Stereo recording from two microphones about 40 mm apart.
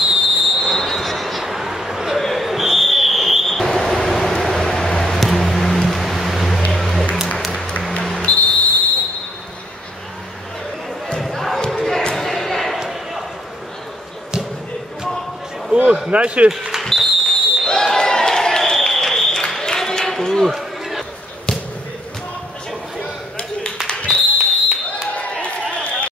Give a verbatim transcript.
Oh, nice. Ooh.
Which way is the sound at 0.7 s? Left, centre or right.
Centre.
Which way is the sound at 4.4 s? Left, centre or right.
Centre.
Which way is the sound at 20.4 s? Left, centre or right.
Centre.